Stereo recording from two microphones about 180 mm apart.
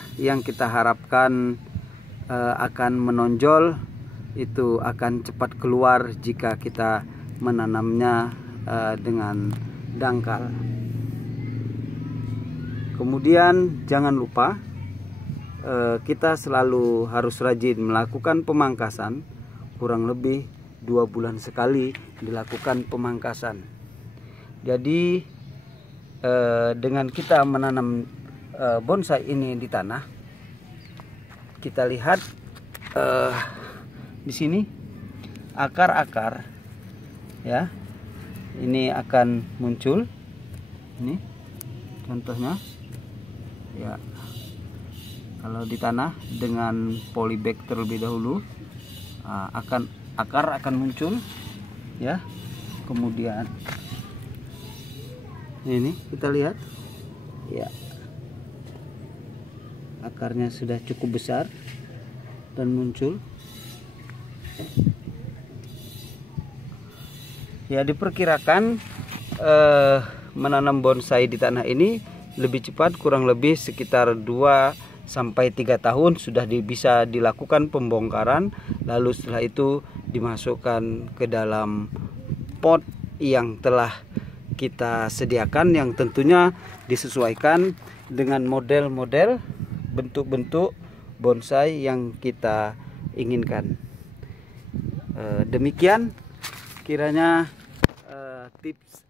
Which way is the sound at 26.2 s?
5° left (ahead or behind).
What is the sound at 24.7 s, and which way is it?
Speech, 5° left (ahead or behind).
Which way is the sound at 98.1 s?
5° right (ahead or behind).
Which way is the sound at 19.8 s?
15° left (ahead or behind).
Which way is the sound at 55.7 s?
10° left (ahead or behind).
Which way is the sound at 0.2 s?
10° left (ahead or behind).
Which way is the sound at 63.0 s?
20° left (ahead or behind).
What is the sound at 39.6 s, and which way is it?
Speech, 10° left (ahead or behind).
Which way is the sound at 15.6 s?
10° left (ahead or behind).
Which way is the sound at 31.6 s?
15° left (ahead or behind).